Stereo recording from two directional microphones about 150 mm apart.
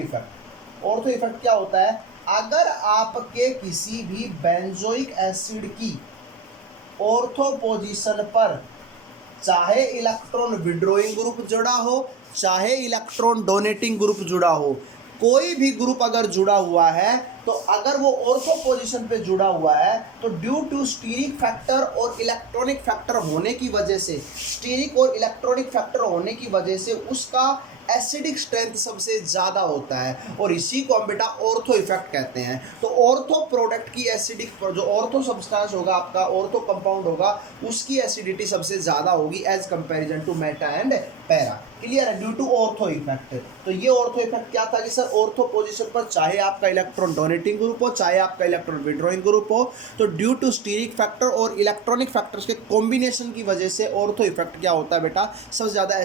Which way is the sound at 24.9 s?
65° right (ahead or behind).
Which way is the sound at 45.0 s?
75° right (ahead or behind).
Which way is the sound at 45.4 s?
90° right.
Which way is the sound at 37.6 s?
75° right (ahead or behind).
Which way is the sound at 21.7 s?
90° right.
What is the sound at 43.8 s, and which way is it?
Speech, 65° right (ahead or behind).